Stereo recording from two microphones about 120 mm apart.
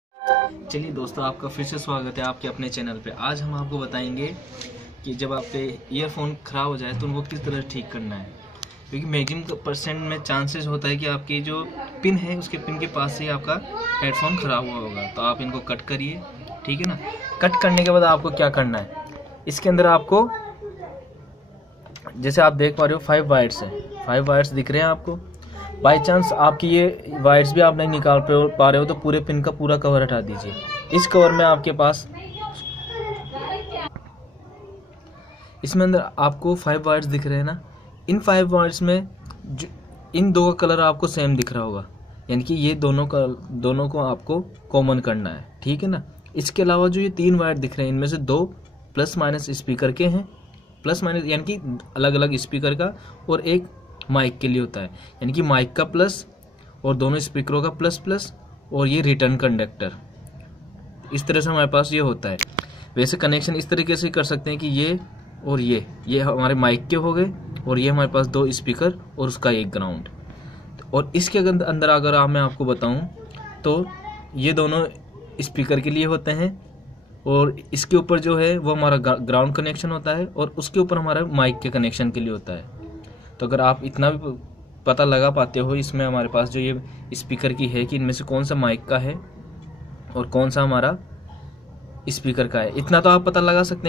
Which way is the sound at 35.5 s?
45° left (ahead or behind).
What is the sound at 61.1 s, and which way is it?
Speech, 45° left (ahead or behind).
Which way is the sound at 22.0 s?
20° left (ahead or behind).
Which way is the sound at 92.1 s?
40° left (ahead or behind).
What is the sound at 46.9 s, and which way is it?
Speech, 40° left (ahead or behind).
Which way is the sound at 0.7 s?
15° left (ahead or behind).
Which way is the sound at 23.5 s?
40° left (ahead or behind).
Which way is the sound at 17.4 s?
25° left (ahead or behind).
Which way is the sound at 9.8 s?
15° left (ahead or behind).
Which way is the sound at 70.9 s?
40° left (ahead or behind).